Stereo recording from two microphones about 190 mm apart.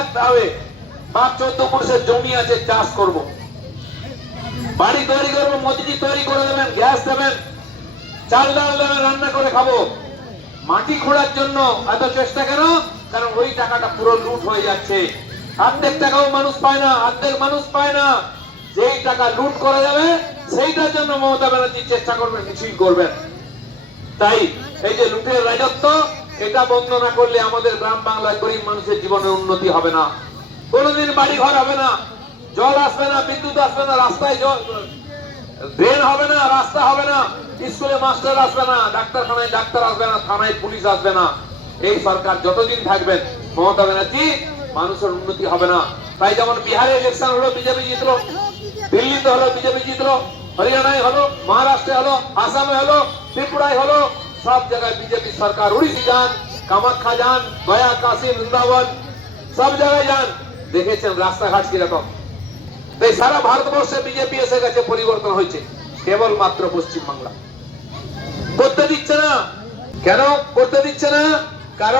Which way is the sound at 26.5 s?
20° left (ahead or behind).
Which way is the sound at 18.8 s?
20° left (ahead or behind).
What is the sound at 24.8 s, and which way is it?
Speech, 20° left (ahead or behind).